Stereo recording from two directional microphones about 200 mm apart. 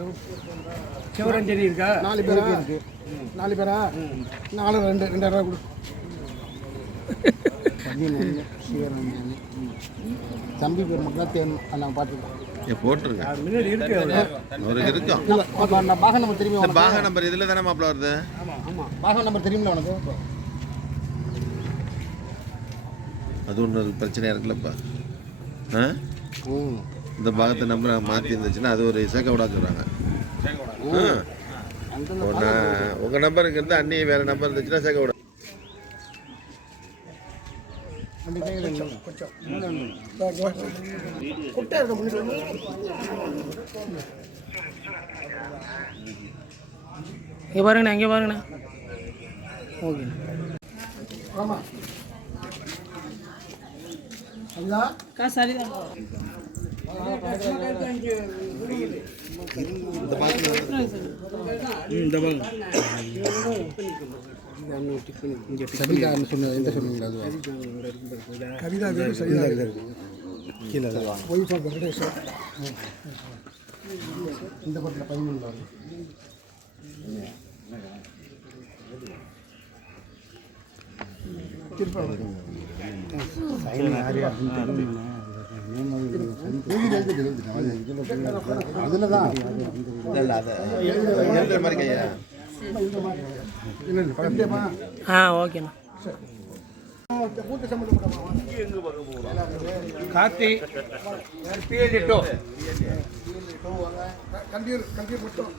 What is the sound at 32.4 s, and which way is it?
A man's voice, 55° right (ahead or behind).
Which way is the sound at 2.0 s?
25° right (ahead or behind).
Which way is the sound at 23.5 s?
55° right (ahead or behind).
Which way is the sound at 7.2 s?
Centre (ahead or behind).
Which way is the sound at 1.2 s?
5° right (ahead or behind).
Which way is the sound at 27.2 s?
55° right (ahead or behind).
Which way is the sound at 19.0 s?
35° left (ahead or behind).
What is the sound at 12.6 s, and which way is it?
A man's voice, 55° right (ahead or behind).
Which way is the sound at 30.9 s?
60° right (ahead or behind).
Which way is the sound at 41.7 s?
15° right (ahead or behind).